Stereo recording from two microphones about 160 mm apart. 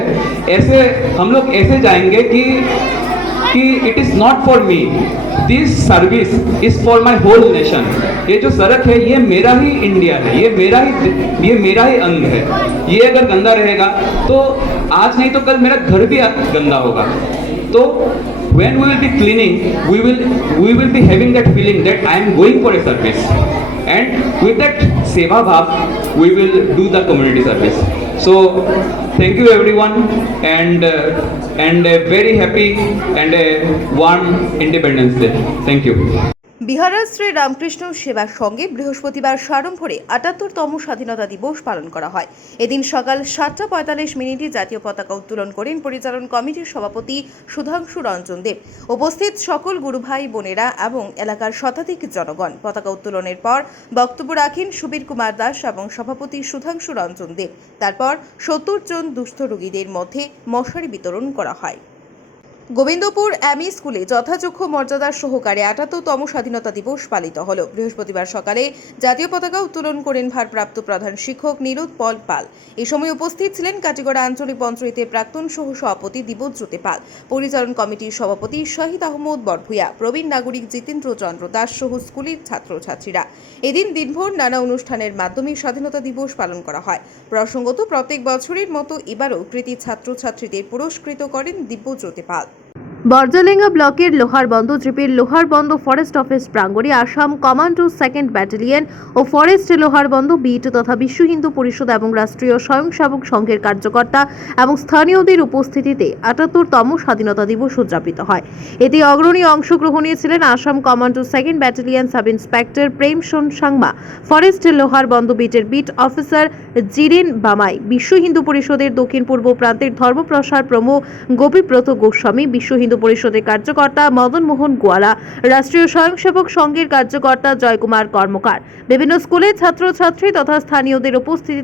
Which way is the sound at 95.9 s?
Centre (ahead or behind).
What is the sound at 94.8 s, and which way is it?
Speech, centre (ahead or behind).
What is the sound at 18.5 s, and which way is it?
A man's voice, 40° left (ahead or behind).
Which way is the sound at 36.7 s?
10° left (ahead or behind).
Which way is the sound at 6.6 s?
40° left (ahead or behind).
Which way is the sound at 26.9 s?
40° left (ahead or behind).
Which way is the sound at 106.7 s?
15° left (ahead or behind).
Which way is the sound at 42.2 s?
15° left (ahead or behind).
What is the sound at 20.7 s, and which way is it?
A man's voice, 40° left (ahead or behind).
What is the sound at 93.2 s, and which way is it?
Speech, centre (ahead or behind).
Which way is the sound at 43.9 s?
10° left (ahead or behind).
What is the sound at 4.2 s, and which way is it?
A man's voice, 40° left (ahead or behind).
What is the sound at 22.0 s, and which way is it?
A man's voice, 40° left (ahead or behind).